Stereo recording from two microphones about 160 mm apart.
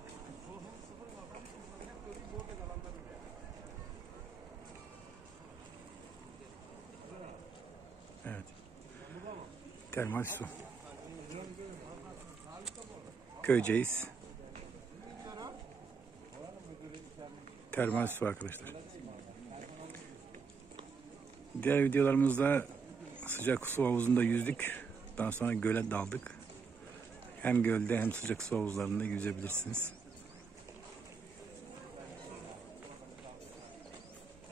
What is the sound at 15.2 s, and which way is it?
Roaring cats, 25° right (ahead or behind).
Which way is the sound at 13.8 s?
15° right (ahead or behind).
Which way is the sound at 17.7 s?
10° left (ahead or behind).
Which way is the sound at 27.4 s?
10° left (ahead or behind).